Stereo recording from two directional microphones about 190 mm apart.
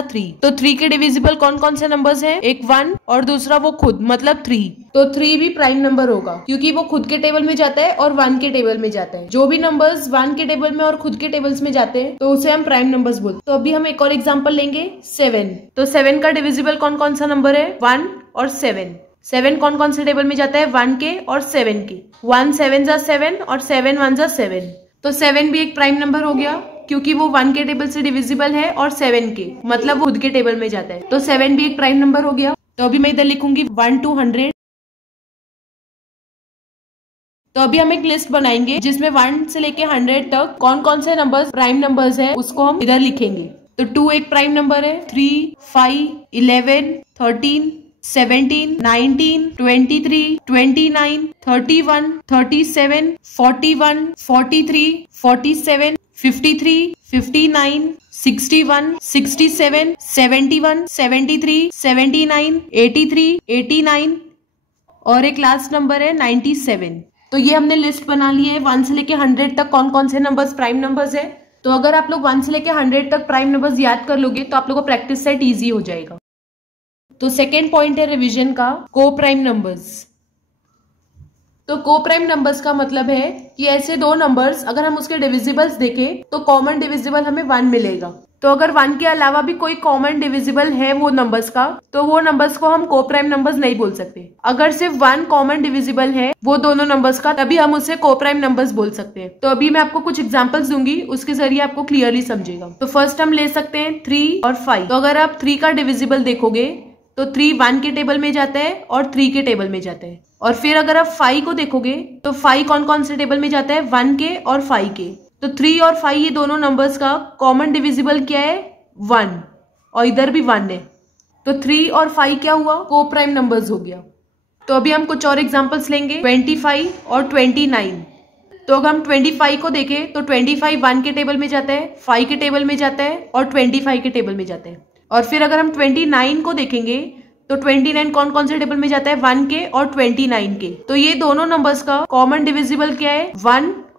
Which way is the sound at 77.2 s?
30° left (ahead or behind).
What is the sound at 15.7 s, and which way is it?
A woman's voice, 5° right (ahead or behind).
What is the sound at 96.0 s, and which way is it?
A woman's voice, 10° left (ahead or behind).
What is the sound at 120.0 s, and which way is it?
A woman's voice, 5° left (ahead or behind).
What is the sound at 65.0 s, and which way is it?
A woman's voice, 45° left (ahead or behind).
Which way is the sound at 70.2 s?
Centre (ahead or behind).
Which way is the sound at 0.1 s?
40° left (ahead or behind).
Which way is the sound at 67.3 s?
20° left (ahead or behind).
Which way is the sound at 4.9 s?
30° left (ahead or behind).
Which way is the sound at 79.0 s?
35° left (ahead or behind).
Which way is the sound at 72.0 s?
20° left (ahead or behind).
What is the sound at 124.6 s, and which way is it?
A woman's voice, centre (ahead or behind).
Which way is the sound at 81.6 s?
25° left (ahead or behind).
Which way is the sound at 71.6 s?
20° left (ahead or behind).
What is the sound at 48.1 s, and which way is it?
Music, 40° left (ahead or behind).